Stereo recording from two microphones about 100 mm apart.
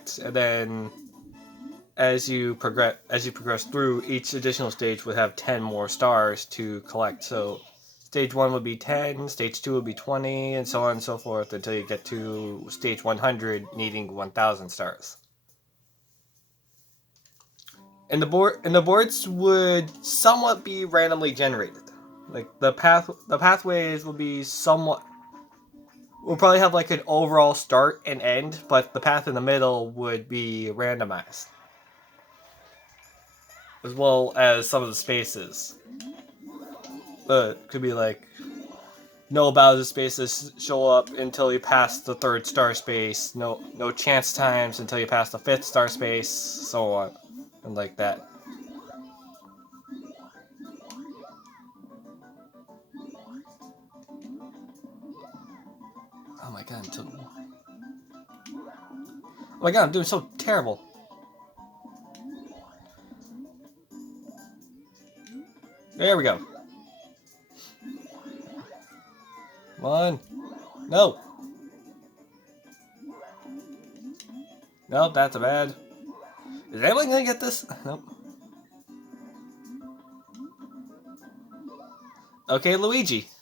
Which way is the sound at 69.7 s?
55° left (ahead or behind).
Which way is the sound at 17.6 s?
40° left (ahead or behind).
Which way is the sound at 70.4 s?
40° left (ahead or behind).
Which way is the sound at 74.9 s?
45° left (ahead or behind).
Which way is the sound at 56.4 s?
45° left (ahead or behind).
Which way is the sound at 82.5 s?
45° left (ahead or behind).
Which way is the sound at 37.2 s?
40° left (ahead or behind).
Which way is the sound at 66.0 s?
45° left (ahead or behind).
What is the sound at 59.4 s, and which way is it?
Speech, 40° left (ahead or behind).